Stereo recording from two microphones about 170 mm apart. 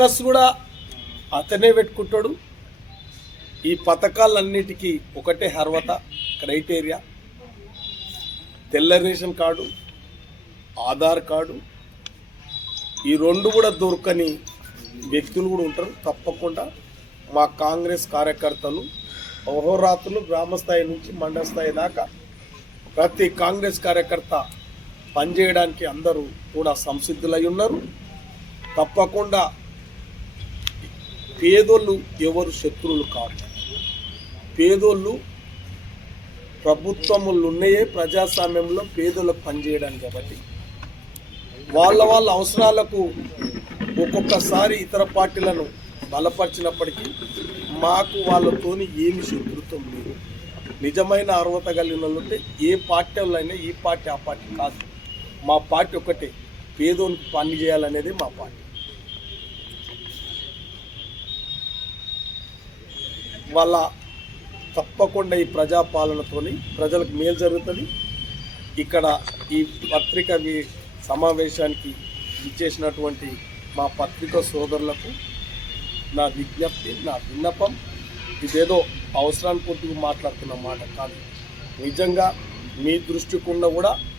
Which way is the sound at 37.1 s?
25° right (ahead or behind).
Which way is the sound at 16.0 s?
10° right (ahead or behind).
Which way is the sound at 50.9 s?
25° right (ahead or behind).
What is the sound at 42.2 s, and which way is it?
Speech, 25° right (ahead or behind).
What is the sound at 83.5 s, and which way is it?
Speech, 20° right (ahead or behind).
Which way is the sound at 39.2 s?
20° right (ahead or behind).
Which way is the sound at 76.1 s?
20° right (ahead or behind).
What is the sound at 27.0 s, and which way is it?
Speech, 25° right (ahead or behind).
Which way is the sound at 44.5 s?
20° right (ahead or behind).